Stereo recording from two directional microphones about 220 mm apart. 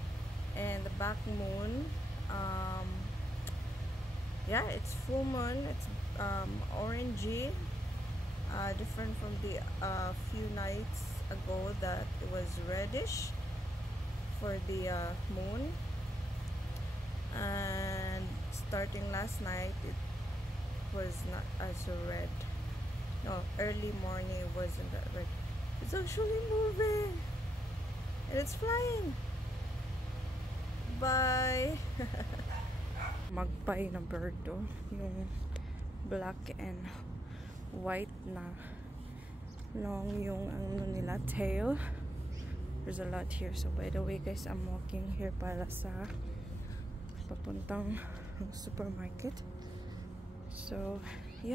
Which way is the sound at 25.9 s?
15° left (ahead or behind).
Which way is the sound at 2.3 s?
15° left (ahead or behind).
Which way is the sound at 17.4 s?
15° left (ahead or behind).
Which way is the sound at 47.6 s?
5° right (ahead or behind).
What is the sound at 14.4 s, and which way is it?
Speech, 15° left (ahead or behind).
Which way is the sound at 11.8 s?
15° left (ahead or behind).